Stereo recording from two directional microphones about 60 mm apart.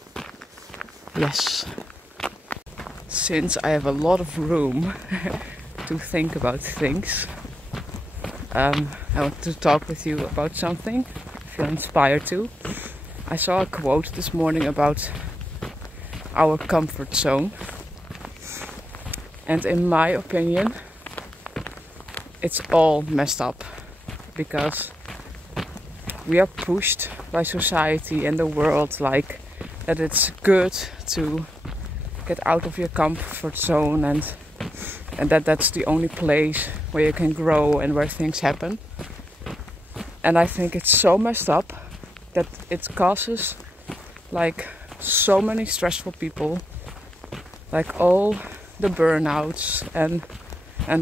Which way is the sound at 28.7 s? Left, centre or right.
Right.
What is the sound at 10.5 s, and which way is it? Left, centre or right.
Speech, right.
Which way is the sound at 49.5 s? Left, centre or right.
Right.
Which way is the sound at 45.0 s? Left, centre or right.
Right.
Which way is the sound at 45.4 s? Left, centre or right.
Right.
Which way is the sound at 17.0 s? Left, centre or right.
Centre.